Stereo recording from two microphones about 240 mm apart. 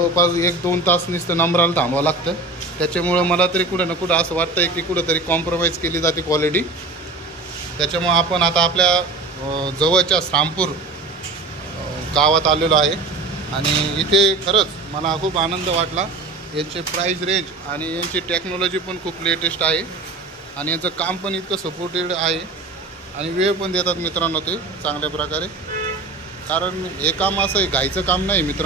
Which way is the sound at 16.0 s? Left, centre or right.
Right.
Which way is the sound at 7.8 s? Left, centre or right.
Centre.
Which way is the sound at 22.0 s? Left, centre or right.
Right.